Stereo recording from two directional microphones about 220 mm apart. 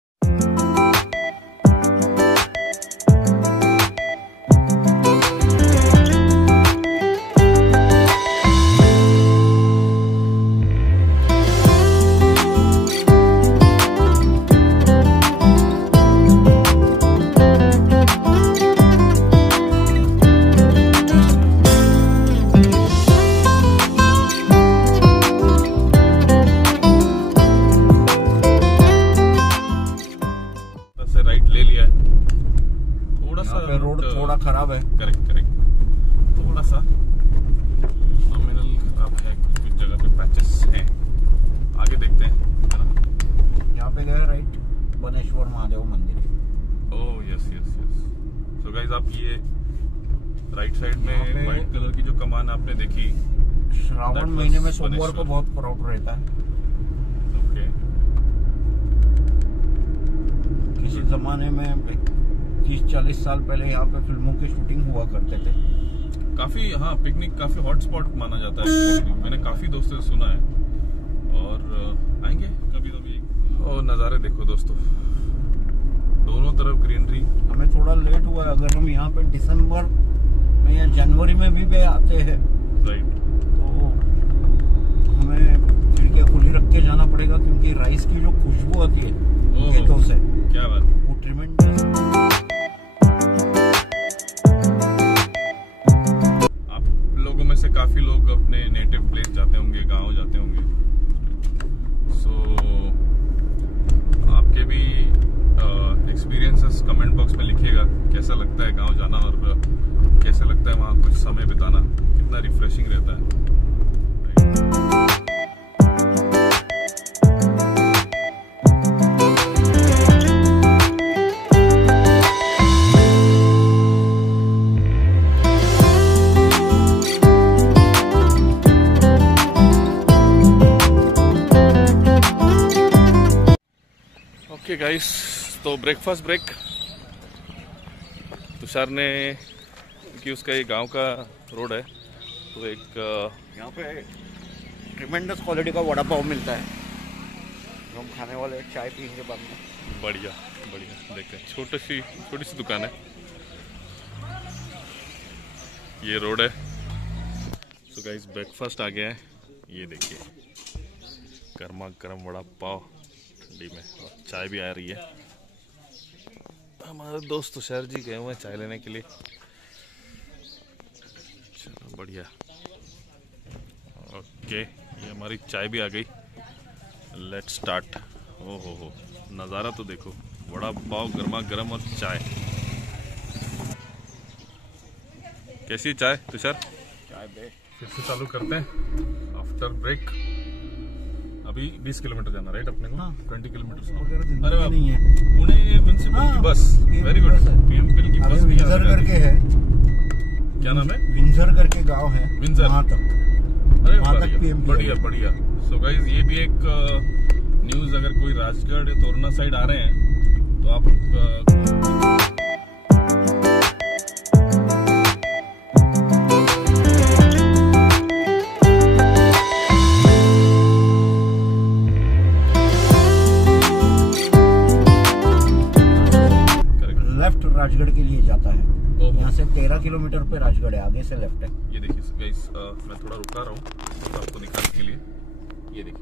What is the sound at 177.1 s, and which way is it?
Speech, 5° right (ahead or behind).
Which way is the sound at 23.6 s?
Centre (ahead or behind).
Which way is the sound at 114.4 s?
Centre (ahead or behind).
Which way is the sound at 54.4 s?
25° right (ahead or behind).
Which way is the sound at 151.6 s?
5° right (ahead or behind).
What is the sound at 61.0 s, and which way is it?
Speech, 20° right (ahead or behind).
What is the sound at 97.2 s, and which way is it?
Vehicle, 20° left (ahead or behind).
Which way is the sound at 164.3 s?
Centre (ahead or behind).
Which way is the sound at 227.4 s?
25° right (ahead or behind).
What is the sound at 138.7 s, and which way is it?
Speech, 5° right (ahead or behind).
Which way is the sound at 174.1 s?
5° right (ahead or behind).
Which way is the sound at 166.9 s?
Centre (ahead or behind).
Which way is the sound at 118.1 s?
Centre (ahead or behind).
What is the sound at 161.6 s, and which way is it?
Speech, centre (ahead or behind).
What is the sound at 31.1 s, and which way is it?
Vehicle, 20° left (ahead or behind).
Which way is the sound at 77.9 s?
20° right (ahead or behind).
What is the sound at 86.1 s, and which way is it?
Speech, 25° right (ahead or behind).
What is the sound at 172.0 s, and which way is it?
Speech, 5° right (ahead or behind).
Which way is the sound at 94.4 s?
Centre (ahead or behind).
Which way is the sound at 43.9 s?
25° right (ahead or behind).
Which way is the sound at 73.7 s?
15° left (ahead or behind).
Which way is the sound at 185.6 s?
10° right (ahead or behind).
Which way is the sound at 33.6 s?
25° right (ahead or behind).